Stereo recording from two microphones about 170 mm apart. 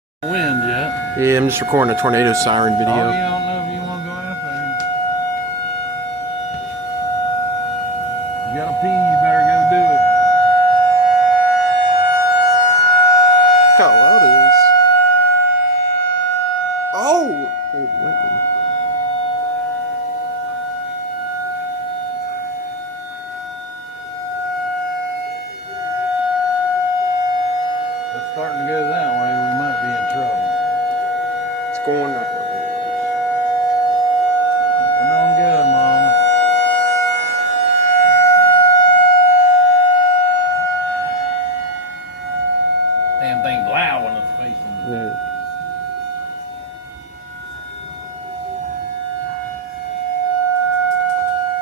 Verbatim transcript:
Wind yet? Yeah, I'm just recording a tornado siren video. Oh, yeah, I don't know if you want to go out there. You got a pee, you better go do it. Look how loud it is. Oh! Wait, wait, wait. It's starting to go that way. We might be in trouble. It's going that way. We're doing good, Mama. Damn thing's loud when it's facing. Yeah.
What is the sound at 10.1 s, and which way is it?
Civil defense siren, 5° left (ahead or behind).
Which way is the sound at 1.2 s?
15° right (ahead or behind).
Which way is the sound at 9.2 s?
10° right (ahead or behind).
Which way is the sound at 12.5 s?
20° left (ahead or behind).